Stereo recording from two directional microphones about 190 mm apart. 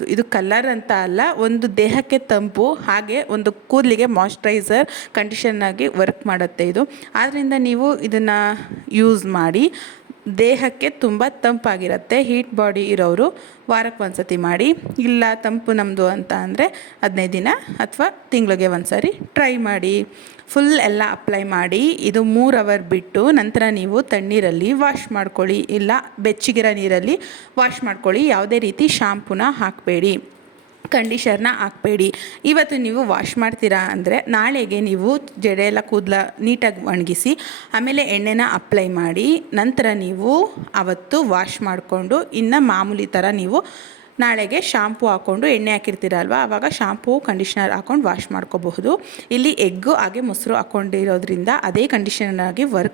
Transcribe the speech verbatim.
ಇದು ಕಲರ್ ಅಂತ ಅಲ್ಲ, ಒಂದು ದೇಹಕ್ಕೆ ತಂಪು ಹಾಗೆ ಒಂದು ಕೂದಲಿಗೆ ಮಾಯ್ಶ್ಚರೈಸರ್ ಕಂಡೀಷನ್ ಆಗಿ ವರ್ಕ್ ಮಾಡುತ್ತೆ ಇದು. ಆದ್ದರಿಂದ ನೀವು ಇದನ್ನು ಯೂಸ್ ಮಾಡಿ, ದೇಹಕ್ಕೆ ತುಂಬ ತಂಪಾಗಿರುತ್ತೆ. ಹೀಟ್ ಬಾಡಿ ಇರೋರು ವಾರಕ್ಕೆ ಒಂದು ಸತಿ ಮಾಡಿ, ಇಲ್ಲ ತಂಪು ನಮ್ಮದು ಅಂತ ಅಂದರೆ ಹದಿನೈದು ದಿನ ಅಥವಾ ತಿಂಗಳಿಗೆ ಒಂದು ಸಾರಿ ಟ್ರೈ ಮಾಡಿ. ಫುಲ್ ಎಲ್ಲ ಅಪ್ಲೈ ಮಾಡಿ ಇದು ಮೂರು ಅವರ್ ಬಿಟ್ಟು ನಂತರ ನೀವು ತಣ್ಣೀರಲ್ಲಿ ವಾಶ್ ಮಾಡ್ಕೊಳ್ಳಿ, ಇಲ್ಲ ಬೆಚ್ಚಗಿರೋ ನೀರಲ್ಲಿ ವಾಶ್ ಮಾಡ್ಕೊಳ್ಳಿ. ಯಾವುದೇ ರೀತಿ ಶಾಂಪೂನ ಹಾಕಬೇಡಿ, ಕಂಡೀಷರ್ನ ಹಾಕಬೇಡಿ. ಇವತ್ತು ನೀವು ವಾಶ್ ಮಾಡ್ತೀರಾ ಅಂದರೆ ನಾಳೆಗೆ ನೀವು ಜಡೆ ಎಲ್ಲ ಕೂದಲ ನೀಟಾಗಿ ಒಣಗಿಸಿ ಆಮೇಲೆ ಎಣ್ಣೆನ ಅಪ್ಲೈ ಮಾಡಿ ನಂತರ ನೀವು ಅವತ್ತು ವಾಶ್ ಮಾಡಿಕೊಂಡು ಇನ್ನು ಮಾಮೂಲಿ ಥರ ನೀವು ನಾಳೆಗೆ ಶಾಂಪೂ ಹಾಕ್ಕೊಂಡು ಎಣ್ಣೆ ಹಾಕಿರ್ತೀರಲ್ವ, ಆವಾಗ ಶಾಂಪೂ ಕಂಡೀಷ್ನರ್ ಹಾಕ್ಕೊಂಡು ವಾಶ್ ಮಾಡ್ಕೋಬಹುದು. ಇಲ್ಲಿ ಎಗ್ಗು ಹಾಗೆ ಮೊಸರು ಹಾಕ್ಕೊಂಡಿರೋದ್ರಿಂದ ಅದೇ ಕಂಡೀಷನರ್ ಆಗಿ ವರ್ಕ್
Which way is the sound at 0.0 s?
55° right (ahead or behind).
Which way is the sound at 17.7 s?
60° right (ahead or behind).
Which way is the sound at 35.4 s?
65° right (ahead or behind).